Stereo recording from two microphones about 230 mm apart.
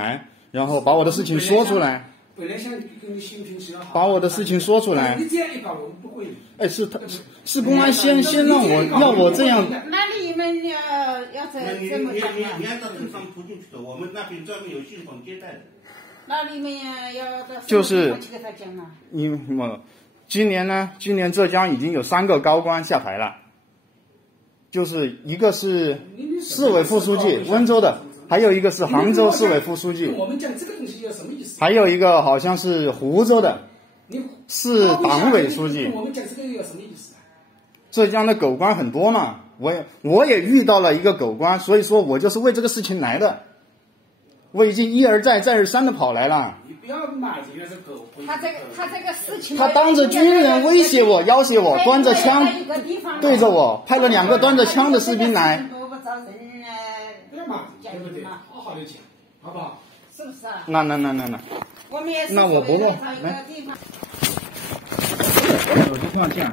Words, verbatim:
然后把我的事情说出来。本来想跟你心平气和，把我的事情说出来。你这样一搞，我们不会。哎，是他，是公安先先让我要我这样。那你们要要这这么讲呀？你按照正常途径去的，我们那边专门有系统接待的。那你们要就是你我今年呢，今年浙江已经有三个高官下台了，就是一个是市委副书记，温州的。还有一个是杭州市委副书记，我们讲这个东西叫什么意思？还有一个好像是湖州的市党委书记。我们讲这个有什么意思？浙江的狗官很多嘛，我也我也遇到了一个狗官，所以说我就是为这个事情来的，我已经一而再再而三的跑来了。你不要骂人家是狗。他这个他这个事情，他当着军人威胁我、要挟我，端着枪对着我，派了两个端着枪的士兵来。对不对？好好的讲，好不好？是不是啊？那那那那那，我们也是那我不弄，来，手机上这样。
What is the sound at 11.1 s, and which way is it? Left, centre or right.
A woman's voice, right.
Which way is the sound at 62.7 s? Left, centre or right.
Right.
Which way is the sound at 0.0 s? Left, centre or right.
Left.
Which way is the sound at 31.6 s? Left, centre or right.
Centre.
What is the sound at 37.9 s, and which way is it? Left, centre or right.
Speech, centre.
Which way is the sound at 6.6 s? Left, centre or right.
Left.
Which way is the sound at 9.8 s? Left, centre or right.
Right.